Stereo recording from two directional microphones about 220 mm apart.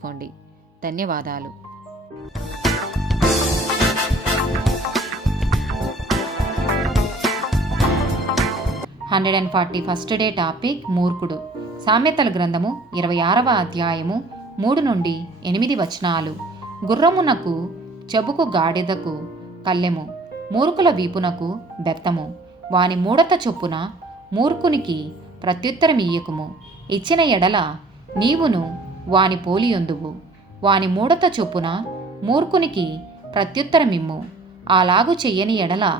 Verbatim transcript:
చేసుకోండి. ధన్యవాదాలు. Hundred and forty first day topic మూర్ఖుడు. సామెతల గ్రంథము ఇరవై ఆరవ అధ్యాయము మూడు నుండి ఎనిమిది వచనాలు. గుర్రమునకు చెబుకు గాడిదకు కళ్ళెము, మూర్ఖుల వీపునకు బెత్తము. వాని మూడత చొప్పున మూర్ఖునికి ప్రత్యుత్తరమియ్యకుము. ఇచ్చిన ఎడల నీవును వాని పోలియొందువు. వాని మూడత చొప్పున మూర్ఖునికి ప్రత్యుత్తరమిమ్ము. అలాగు చెయ్యని ఎడల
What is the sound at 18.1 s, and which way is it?
Speech, 20° right (ahead or behind).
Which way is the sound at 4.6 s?
Centre (ahead or behind).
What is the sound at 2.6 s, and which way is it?
Music, centre (ahead or behind).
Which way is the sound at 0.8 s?
40° right (ahead or behind).